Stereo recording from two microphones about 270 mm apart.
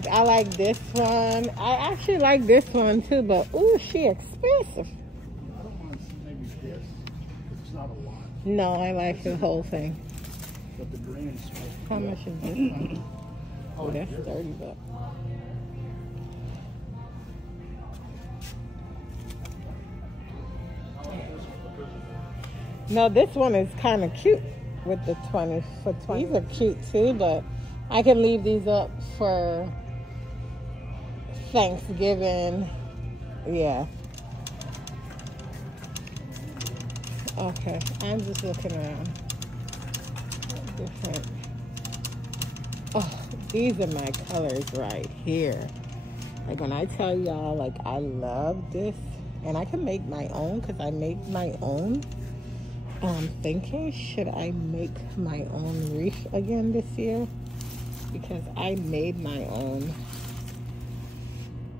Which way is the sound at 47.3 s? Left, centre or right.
Centre.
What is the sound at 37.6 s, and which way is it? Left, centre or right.
Speech, right.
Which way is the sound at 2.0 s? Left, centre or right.
Right.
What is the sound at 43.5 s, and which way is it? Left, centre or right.
Speech, right.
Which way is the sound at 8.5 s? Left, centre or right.
Right.